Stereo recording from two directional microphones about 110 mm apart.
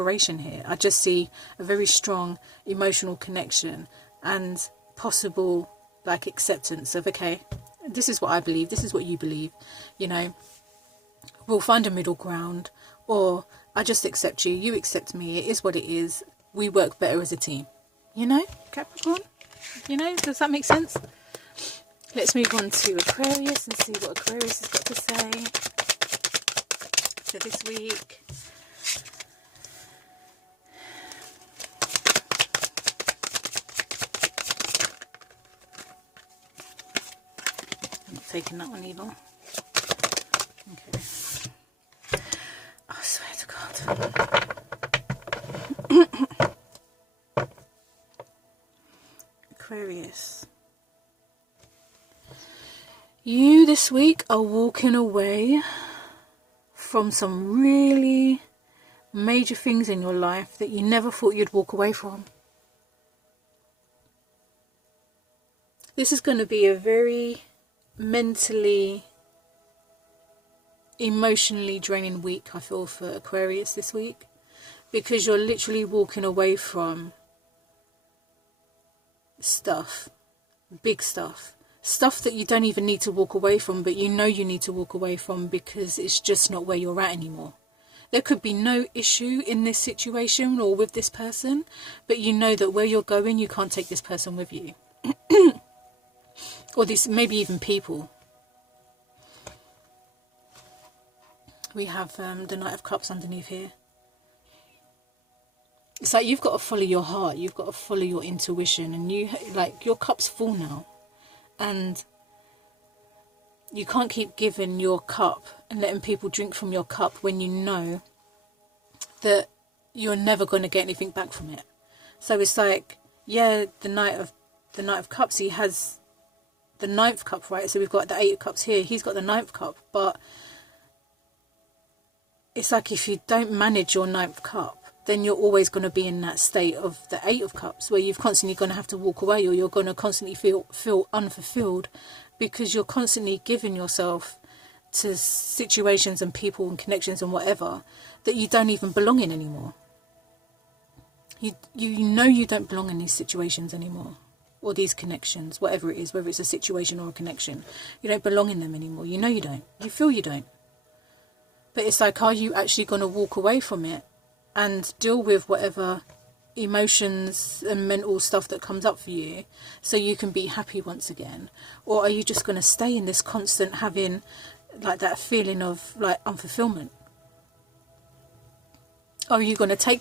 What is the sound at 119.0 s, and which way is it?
Music, 45° right (ahead or behind).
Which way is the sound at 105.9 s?
60° right (ahead or behind).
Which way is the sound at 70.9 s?
45° right (ahead or behind).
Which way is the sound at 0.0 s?
40° right (ahead or behind).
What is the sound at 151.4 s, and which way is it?
Speech, 45° right (ahead or behind).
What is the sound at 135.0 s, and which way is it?
Speech, 40° right (ahead or behind).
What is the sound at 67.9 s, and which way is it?
A woman's voice, 40° right (ahead or behind).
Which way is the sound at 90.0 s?
55° right (ahead or behind).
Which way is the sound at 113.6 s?
60° right (ahead or behind).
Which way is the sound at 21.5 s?
10° left (ahead or behind).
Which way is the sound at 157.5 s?
45° right (ahead or behind).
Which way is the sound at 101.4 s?
35° right (ahead or behind).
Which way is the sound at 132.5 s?
40° right (ahead or behind).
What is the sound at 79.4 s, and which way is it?
A woman's voice, 45° right (ahead or behind).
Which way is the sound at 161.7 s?
45° right (ahead or behind).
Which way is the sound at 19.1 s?
Centre (ahead or behind).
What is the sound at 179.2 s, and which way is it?
A woman's voice, 45° right (ahead or behind).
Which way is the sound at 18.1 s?
30° right (ahead or behind).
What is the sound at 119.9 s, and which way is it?
Speech, 45° right (ahead or behind).